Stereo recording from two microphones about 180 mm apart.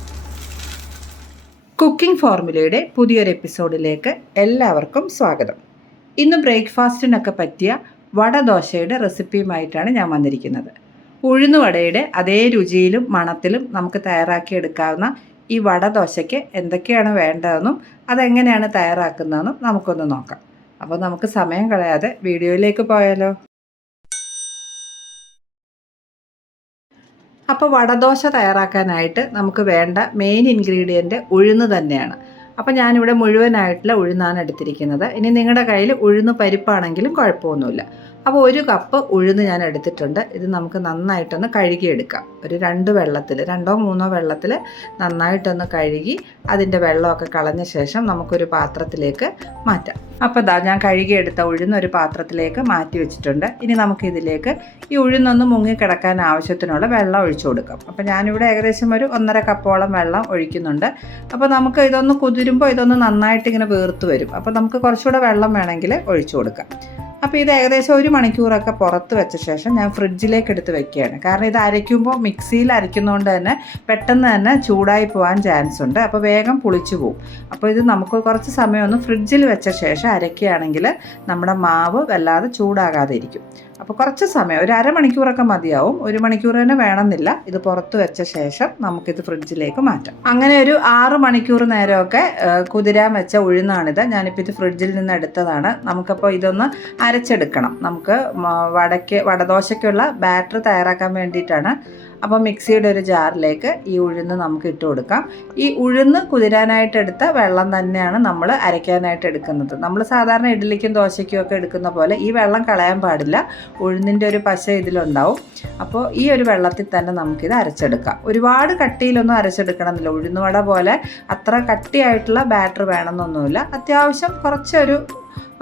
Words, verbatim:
Cooking ഫോർമുലയുടെ പുതിയൊരു എപ്പിസോഡിലേക്ക് എല്ലാവർക്കും സ്വാഗതം. ഇന്ന് ബ്രേക്ക്ഫാസ്റ്റിനൊക്കെ പറ്റിയ വടദോശയുടെ റെസിപ്പിയുമായിട്ടാണ് ഞാൻ വന്നിരിക്കുന്നത്. ഉഴുന്നുവടയുടെ അതേ രുചിയിലും മണത്തിലും നമുക്ക് തയ്യാറാക്കിയെടുക്കാവുന്ന ഈ വടദോശയ്ക്ക് എന്തൊക്കെയാണ് വേണ്ടതെന്നും അതെങ്ങനെയാണ് തയ്യാറാക്കുന്നതെന്നും നമുക്കൊന്ന് നോക്കാം. അപ്പോൾ നമുക്ക് സമയം കളയാതെ വീഡിയോയിലേക്ക് പോയാലോ. അപ്പോൾ വടദോശ തയ്യാറാക്കാനായിട്ട് നമുക്ക് വേണ്ട മെയിൻ ഇൻഗ്രീഡിയൻറ്റ് ഉഴുന്ന് തന്നെയാണ്. അപ്പോൾ ഞാനിവിടെ മുഴുവനായിട്ടുള്ള ഉഴുന്നാണ് എടുത്തിരിക്കുന്നത്. ഇനി നിങ്ങളുടെ കയ്യിൽ ഉഴുന്ന് പരിപ്പാണെങ്കിലും കുഴപ്പമൊന്നുമില്ല. അപ്പോൾ ഒരു കപ്പ് ഉഴുന്ന് ഞാൻ എടുത്തിട്ടുണ്ട്. ഇത് നമുക്ക് നന്നായിട്ടൊന്ന് കഴുകിയെടുക്കാം. ഒരു രണ്ട് വെള്ളത്തിൽ രണ്ടോ മൂന്നോ വെള്ളത്തിൽ നന്നായിട്ടൊന്ന് കഴുകി അതിൻ്റെ വെള്ളമൊക്കെ കളഞ്ഞ ശേഷം നമുക്കൊരു പാത്രത്തിലേക്ക് മാറ്റാം. അപ്പോൾ ദാ ഞാൻ കഴുകിയെടുത്ത ഉഴുന്ന് ഒരു പാത്രത്തിലേക്ക് മാറ്റി വെച്ചിട്ടുണ്ട്. ഇനി നമുക്കിതിലേക്ക് ഈ ഉഴുന്നൊന്ന് മുങ്ങിക്കിടക്കാൻ ആവശ്യത്തിനുള്ള വെള്ളം ഒഴിച്ചു കൊടുക്കാം. അപ്പോൾ ഞാനിവിടെ ഏകദേശം ഒരു ഒന്നര കപ്പോളം വെള്ളം ഒഴിക്കുന്നുണ്ട്. അപ്പോൾ നമുക്ക് ഇതൊന്ന് കുതിരുമ്പോൾ ഇതൊന്ന് നന്നായിട്ട് ഇങ്ങനെ വീർത്ത് വരും. അപ്പോൾ നമുക്ക് കുറച്ചുകൂടെ വെള്ളം വേണമെങ്കിൽ ഒഴിച്ചു കൊടുക്കാം. അപ്പോൾ ഇത് ഏകദേശം ഒരു മണിക്കൂറൊക്കെ പുറത്ത് വെച്ച ശേഷം ഞാൻ ഫ്രിഡ്ജിലേക്ക് എടുത്ത് വെക്കുകയാണ്. കാരണം ഇത് അരയ്ക്കുമ്പോൾ മിക്സിയിൽ അരയ്ക്കുന്നതുകൊണ്ട് തന്നെ പെട്ടെന്ന് തന്നെ ചൂടായി പോകാൻ ചാൻസ് ഉണ്ട്. അപ്പോൾ വേഗം പുളിച്ചു പോകും. അപ്പോൾ ഇത് നമുക്ക് കുറച്ച് സമയം ഒന്ന് ഫ്രിഡ്ജിൽ വെച്ച ശേഷം അരയ്ക്കുകയാണെങ്കിൽ നമ്മുടെ മാവ് വല്ലാതെ ചൂടാകാതെ ഇരിക്കും. അപ്പോൾ കുറച്ച് സമയം ഒരു അരമണിക്കൂറൊക്കെ മതിയാവും. ഒരു മണിക്കൂർ തന്നെ വേണമെന്നില്ല. ഇത് പുറത്ത് വെച്ച ശേഷം നമുക്കിത് ഫ്രിഡ്ജിലേക്ക് മാറ്റാം. അങ്ങനെ ഒരു ആറ് മണിക്കൂർ നേരമൊക്കെ കുതിരാൻ വെച്ച ഉഴുന്നാണിത്. ഞാനിപ്പോൾ ഇത് ഫ്രിഡ്ജിൽ നിന്ന് എടുത്തതാണ്. നമുക്കപ്പോൾ ഇതൊന്ന് അരച്ചെടുക്കണം. നമുക്ക് വടക്ക് വടദോശയ്ക്കുള്ള ബാറ്റർ തയ്യാറാക്കാൻ വേണ്ടിയിട്ടാണ്. അപ്പോൾ മിക്സിയുടെ ഒരു ജാറിലേക്ക് ഈ ഉഴുന്ന് നമുക്ക് ഇട്ട് കൊടുക്കാം. ഈ ഉഴുന്ന് കുതിരാനായിട്ട് എടുത്ത വെള്ളം തന്നെയാണ് നമ്മൾ അരയ്ക്കാനായിട്ട് എടുക്കുന്നത്. നമ്മൾ സാധാരണ ഇഡ്ഡലിക്കും ദോശയ്ക്കും ഒക്കെ എടുക്കുന്ന പോലെ ഈ വെള്ളം കളയാൻ പാടില്ല. ഉഴുന്നിൻ്റെ ഒരു പശ ഇതിലുണ്ടാവും. അപ്പോൾ ഈ ഒരു വെള്ളത്തിൽ തന്നെ നമുക്കിത് അരച്ചെടുക്കാം. ഒരുപാട് കട്ടിയിലൊന്നും അരച്ചെടുക്കണമെന്നില്ല. ഉഴുന്നുവട പോലെ അത്ര കട്ടിയായിട്ടുള്ള ബാറ്റർ വേണമെന്നൊന്നുമില്ല. അത്യാവശ്യം കുറച്ചൊരു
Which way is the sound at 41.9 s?
20° left (ahead or behind).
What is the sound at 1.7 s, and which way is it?
A man's voice, 10° left (ahead or behind).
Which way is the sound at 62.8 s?
15° left (ahead or behind).